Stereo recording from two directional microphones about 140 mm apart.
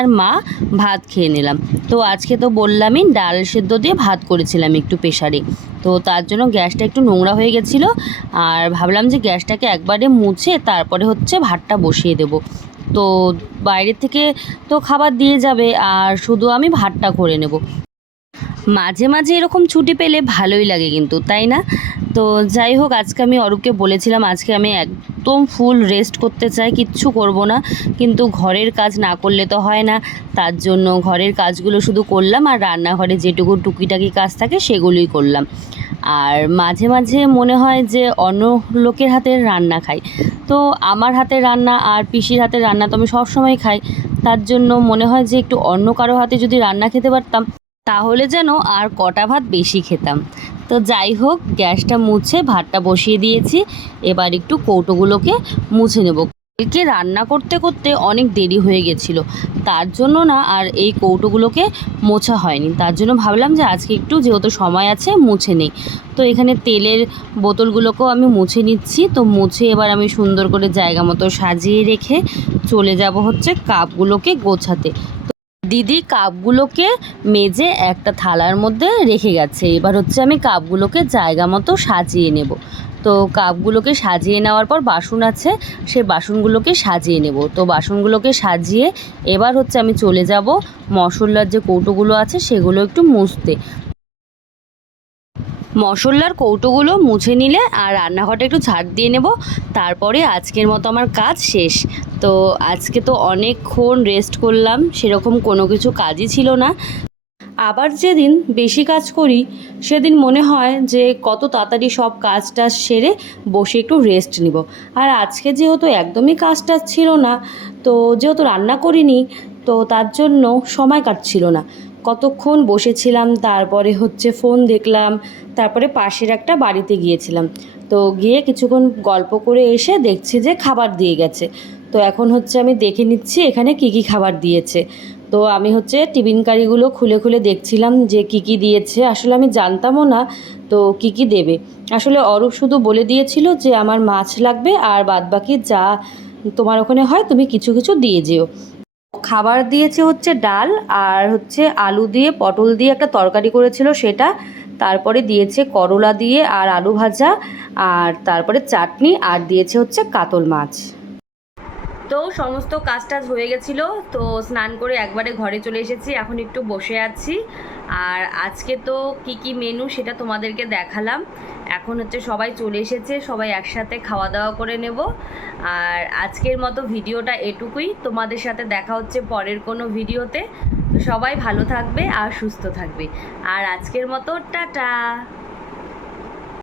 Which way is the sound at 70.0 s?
35° right (ahead or behind).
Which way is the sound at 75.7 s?
65° right (ahead or behind).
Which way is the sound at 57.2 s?
55° right (ahead or behind).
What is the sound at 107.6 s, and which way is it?
A woman's voice, 80° right.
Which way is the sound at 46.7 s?
40° right (ahead or behind).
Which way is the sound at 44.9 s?
40° right (ahead or behind).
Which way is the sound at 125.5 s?
65° right (ahead or behind).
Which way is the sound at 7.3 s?
45° right (ahead or behind).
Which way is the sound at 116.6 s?
50° right (ahead or behind).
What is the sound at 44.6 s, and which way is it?
A woman's voice, 25° right (ahead or behind).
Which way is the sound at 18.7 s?
90° right.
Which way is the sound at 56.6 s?
90° right.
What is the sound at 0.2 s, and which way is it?
Speech, 60° right (ahead or behind).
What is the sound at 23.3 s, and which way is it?
Speech, 60° right (ahead or behind).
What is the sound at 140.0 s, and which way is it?
A woman's voice, 40° right (ahead or behind).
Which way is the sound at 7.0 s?
30° right (ahead or behind).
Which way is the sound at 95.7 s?
70° right (ahead or behind).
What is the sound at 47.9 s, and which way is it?
Speech, 75° right (ahead or behind).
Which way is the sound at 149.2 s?
35° right (ahead or behind).